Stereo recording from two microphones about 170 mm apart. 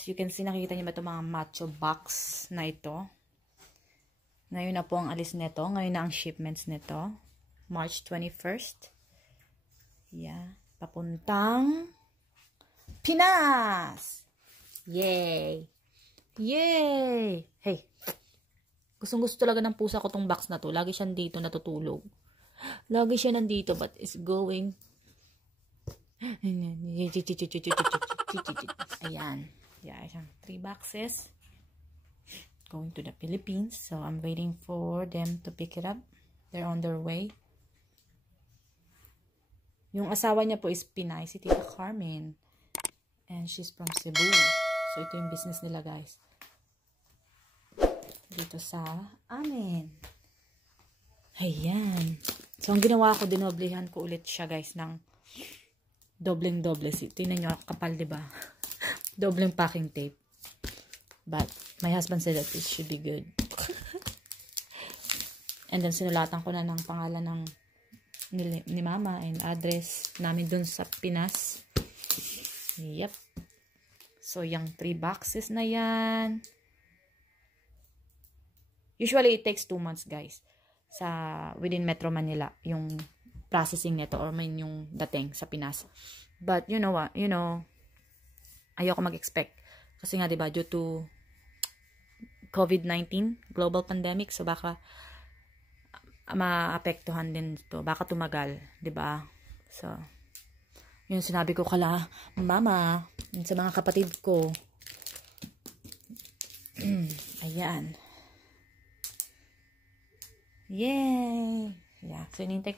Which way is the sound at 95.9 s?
5° right (ahead or behind).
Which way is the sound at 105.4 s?
35° right (ahead or behind).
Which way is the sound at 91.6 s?
35° right (ahead or behind).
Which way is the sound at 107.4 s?
25° right (ahead or behind).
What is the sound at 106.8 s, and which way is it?
Music, 55° right (ahead or behind).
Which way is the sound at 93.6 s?
30° right (ahead or behind).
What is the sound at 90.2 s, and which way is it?
Speech, 25° right (ahead or behind).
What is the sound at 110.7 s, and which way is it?
Speech, 5° right (ahead or behind).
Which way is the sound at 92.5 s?
10° right (ahead or behind).